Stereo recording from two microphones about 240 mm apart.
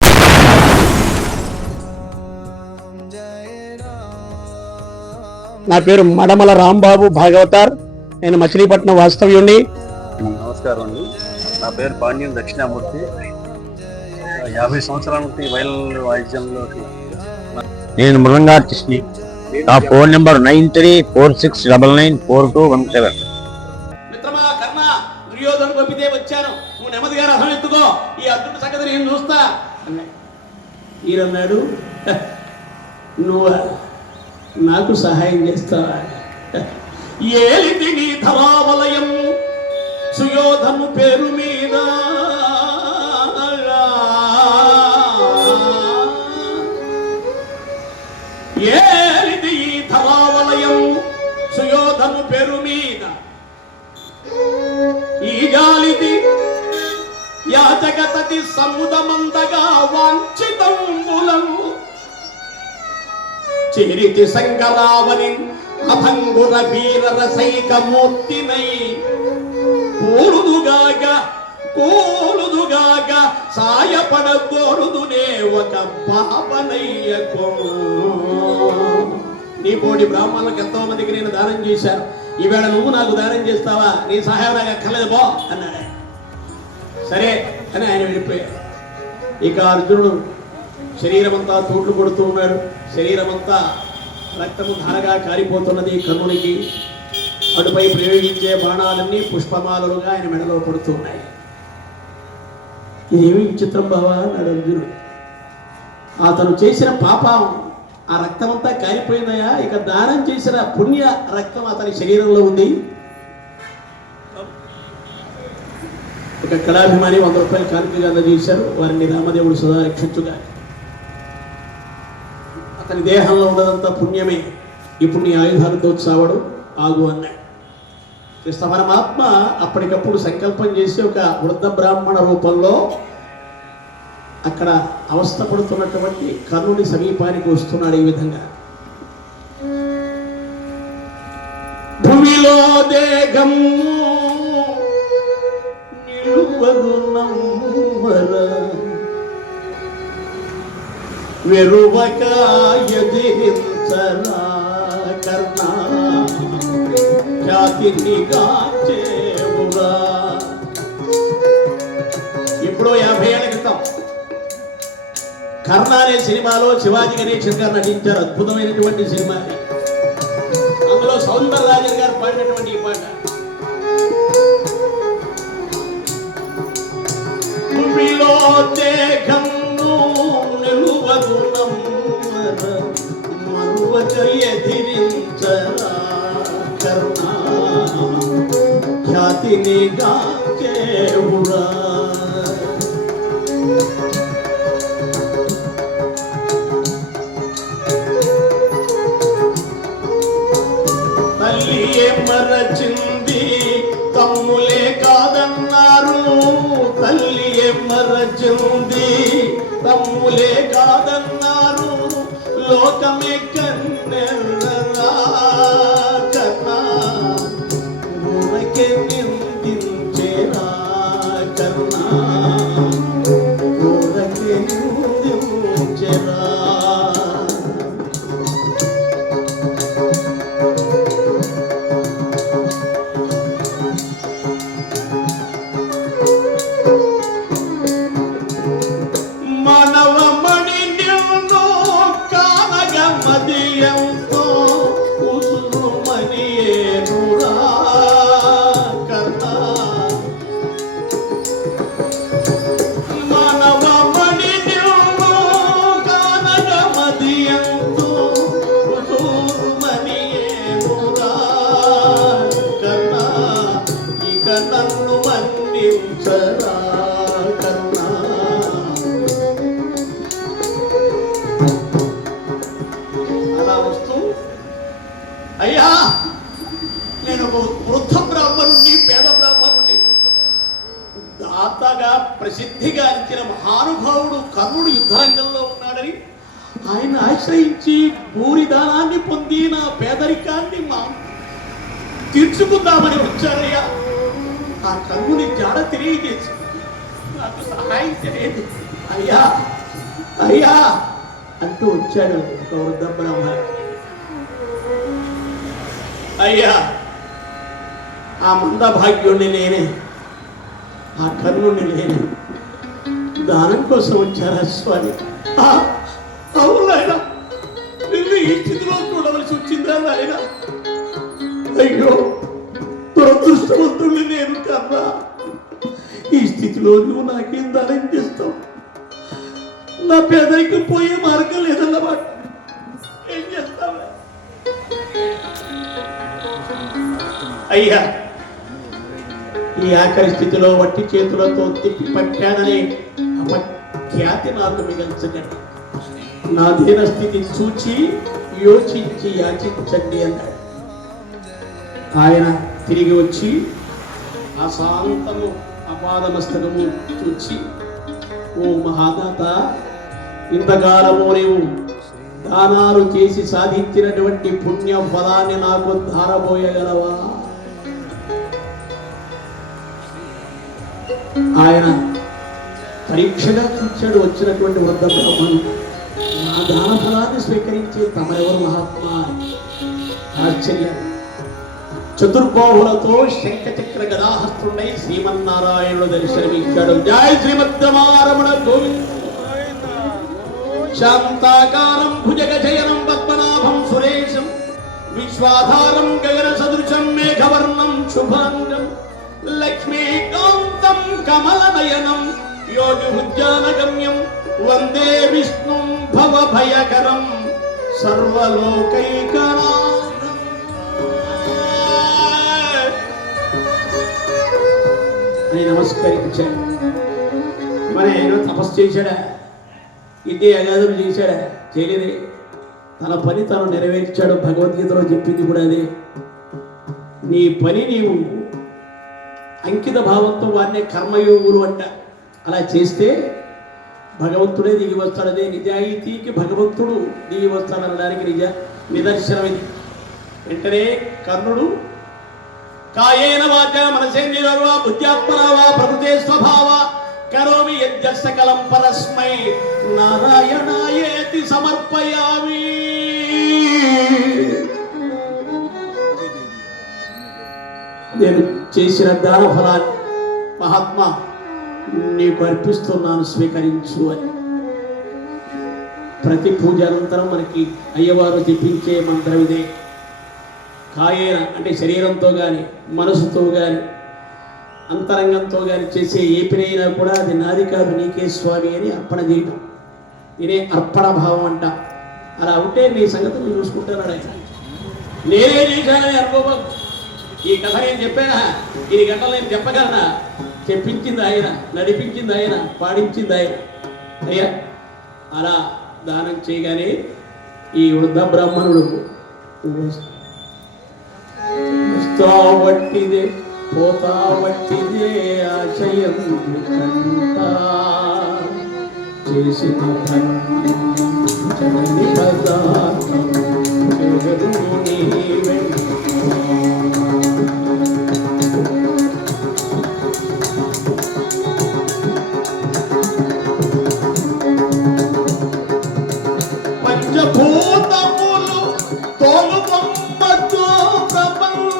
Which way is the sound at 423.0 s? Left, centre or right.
Left.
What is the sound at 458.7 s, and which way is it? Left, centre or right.
Speech, left.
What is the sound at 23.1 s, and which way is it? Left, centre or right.
Music, centre.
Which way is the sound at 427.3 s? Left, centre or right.
Left.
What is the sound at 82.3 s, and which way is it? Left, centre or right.
A man's voice, left.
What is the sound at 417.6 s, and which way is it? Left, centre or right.
Speech, left.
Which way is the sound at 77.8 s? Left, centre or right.
Left.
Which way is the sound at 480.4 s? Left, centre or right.
Left.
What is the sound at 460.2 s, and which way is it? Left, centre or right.
Music, left.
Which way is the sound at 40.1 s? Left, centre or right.
Left.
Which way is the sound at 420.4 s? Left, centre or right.
Left.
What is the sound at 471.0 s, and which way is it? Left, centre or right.
Speech, left.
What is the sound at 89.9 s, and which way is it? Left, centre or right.
A man's voice, left.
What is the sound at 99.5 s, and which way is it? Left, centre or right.
Speech, left.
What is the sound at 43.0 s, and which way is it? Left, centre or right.
Chant, left.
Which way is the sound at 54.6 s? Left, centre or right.
Left.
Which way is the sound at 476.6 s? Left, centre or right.
Left.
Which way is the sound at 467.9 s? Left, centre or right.
Left.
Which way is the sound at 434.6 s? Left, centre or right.
Left.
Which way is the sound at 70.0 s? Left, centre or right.
Left.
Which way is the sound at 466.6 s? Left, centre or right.
Left.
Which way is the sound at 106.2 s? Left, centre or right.
Left.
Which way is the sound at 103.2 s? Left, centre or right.
Left.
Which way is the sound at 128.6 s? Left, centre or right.
Left.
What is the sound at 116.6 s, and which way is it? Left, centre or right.
Speech, left.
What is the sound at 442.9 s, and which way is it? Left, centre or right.
Speech, left.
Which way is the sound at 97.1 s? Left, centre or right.
Left.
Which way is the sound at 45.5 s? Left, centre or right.
Left.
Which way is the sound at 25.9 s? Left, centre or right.
Left.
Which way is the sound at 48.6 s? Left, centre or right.
Left.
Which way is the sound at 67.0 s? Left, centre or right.
Left.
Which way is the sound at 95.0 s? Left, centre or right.
Left.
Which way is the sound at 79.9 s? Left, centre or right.
Left.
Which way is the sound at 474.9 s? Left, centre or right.
Left.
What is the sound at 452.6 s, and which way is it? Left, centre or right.
Music, left.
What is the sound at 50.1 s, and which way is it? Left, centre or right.
Music, left.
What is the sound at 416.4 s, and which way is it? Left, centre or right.
Speech, left.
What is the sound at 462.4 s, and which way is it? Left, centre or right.
Speech, left.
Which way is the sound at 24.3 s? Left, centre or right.
Left.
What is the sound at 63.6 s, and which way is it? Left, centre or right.
Music, left.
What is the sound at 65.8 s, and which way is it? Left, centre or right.
Speech, left.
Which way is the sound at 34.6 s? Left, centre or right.
Left.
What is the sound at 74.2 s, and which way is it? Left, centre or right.
A man's voice, left.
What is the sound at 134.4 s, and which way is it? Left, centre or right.
Speech, left.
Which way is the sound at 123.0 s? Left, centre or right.
Left.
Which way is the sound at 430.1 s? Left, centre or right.
Left.